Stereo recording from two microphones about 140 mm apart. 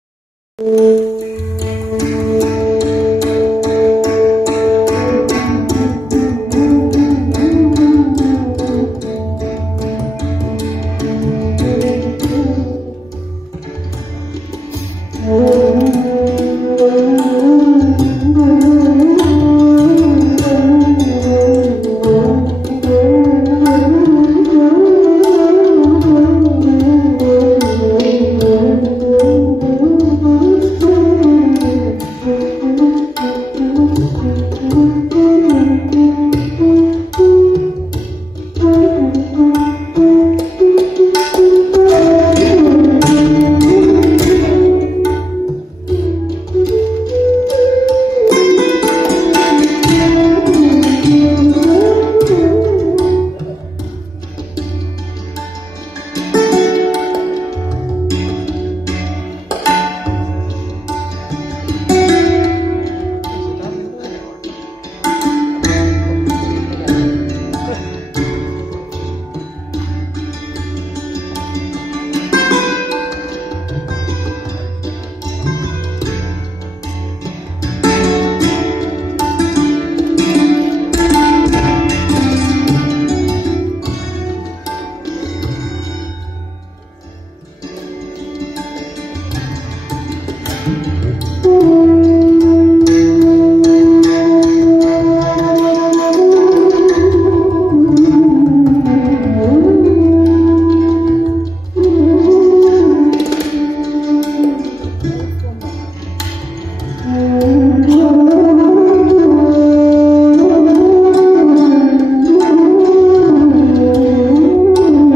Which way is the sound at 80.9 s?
25° left (ahead or behind).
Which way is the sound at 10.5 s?
25° left (ahead or behind).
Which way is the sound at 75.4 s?
20° left (ahead or behind).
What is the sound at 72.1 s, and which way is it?
Music, 25° left (ahead or behind).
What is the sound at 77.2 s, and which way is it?
Music, 25° left (ahead or behind).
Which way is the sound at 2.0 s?
25° left (ahead or behind).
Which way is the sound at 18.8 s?
25° left (ahead or behind).